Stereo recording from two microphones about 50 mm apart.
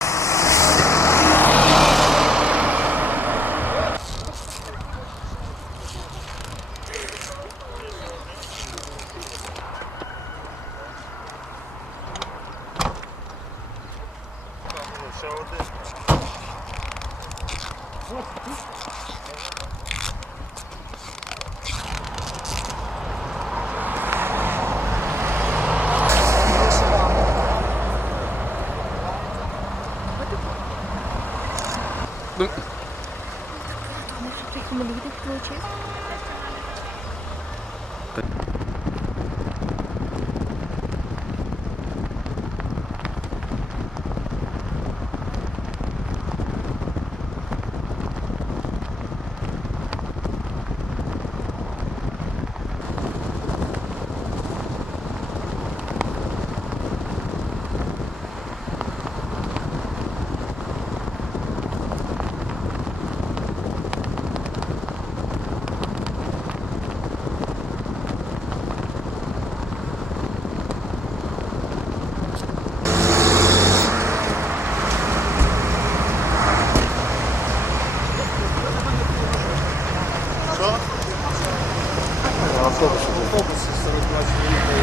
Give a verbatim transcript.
Автобус сорок два.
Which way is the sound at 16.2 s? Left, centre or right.
Centre.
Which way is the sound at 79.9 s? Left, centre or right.
Right.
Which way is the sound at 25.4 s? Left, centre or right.
Right.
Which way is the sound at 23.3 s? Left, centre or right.
Centre.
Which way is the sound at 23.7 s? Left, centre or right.
Right.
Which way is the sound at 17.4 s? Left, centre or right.
Centre.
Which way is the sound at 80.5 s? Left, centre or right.
Right.